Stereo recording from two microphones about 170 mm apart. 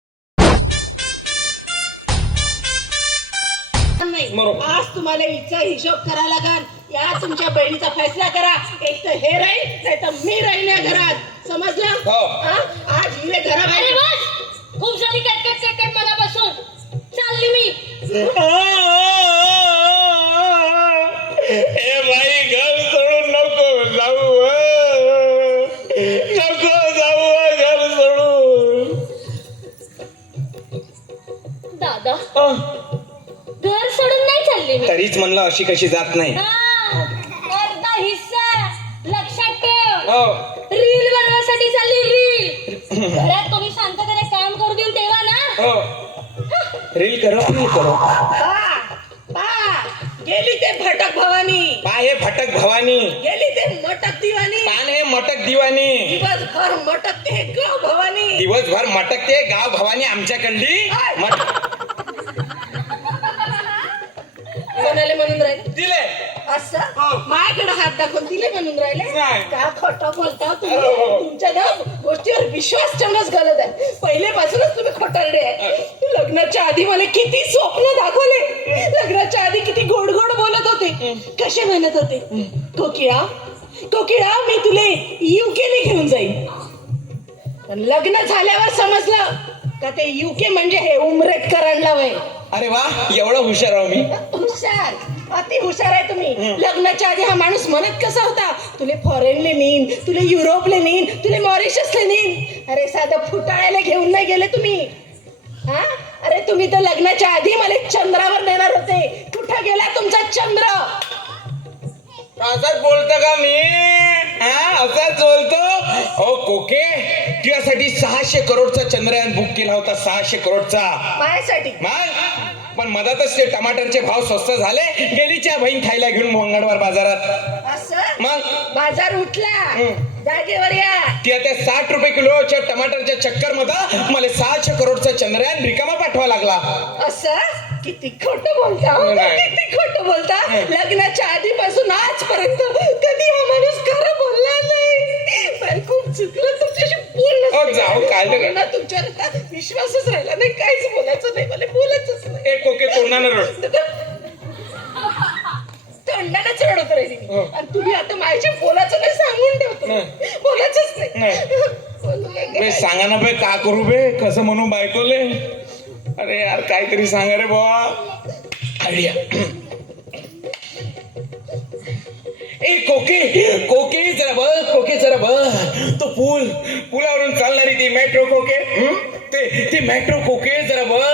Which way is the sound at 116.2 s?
60° left (ahead or behind).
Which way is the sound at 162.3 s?
55° left (ahead or behind).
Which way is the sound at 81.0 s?
45° left (ahead or behind).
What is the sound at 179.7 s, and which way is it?
A man's voice, 55° left (ahead or behind).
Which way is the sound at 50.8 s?
60° left (ahead or behind).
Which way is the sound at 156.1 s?
55° left (ahead or behind).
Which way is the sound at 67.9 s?
45° left (ahead or behind).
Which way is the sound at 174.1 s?
55° left (ahead or behind).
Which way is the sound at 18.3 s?
55° left (ahead or behind).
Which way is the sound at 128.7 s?
55° left (ahead or behind).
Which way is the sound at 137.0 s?
55° left (ahead or behind).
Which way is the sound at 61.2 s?
Centre (ahead or behind).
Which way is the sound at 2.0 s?
Centre (ahead or behind).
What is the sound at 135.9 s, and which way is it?
Music, 60° left (ahead or behind).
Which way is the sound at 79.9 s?
45° left (ahead or behind).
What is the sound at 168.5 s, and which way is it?
Music, 60° left (ahead or behind).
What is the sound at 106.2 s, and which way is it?
A woman's voice, 40° left (ahead or behind).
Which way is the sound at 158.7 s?
55° left (ahead or behind).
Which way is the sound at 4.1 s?
45° left (ahead or behind).